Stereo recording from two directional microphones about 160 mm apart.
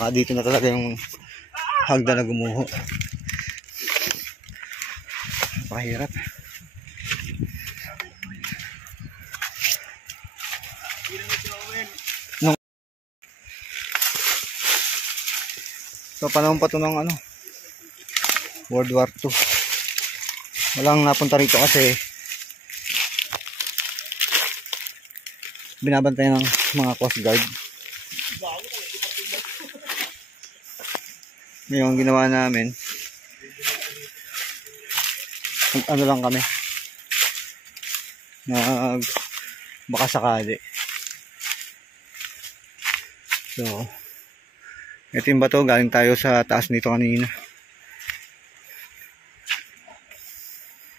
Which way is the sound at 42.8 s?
Centre (ahead or behind).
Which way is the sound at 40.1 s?
25° left (ahead or behind).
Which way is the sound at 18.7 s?
Centre (ahead or behind).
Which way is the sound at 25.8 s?
10° right (ahead or behind).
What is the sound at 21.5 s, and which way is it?
Speech, 10° left (ahead or behind).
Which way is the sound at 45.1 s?
15° left (ahead or behind).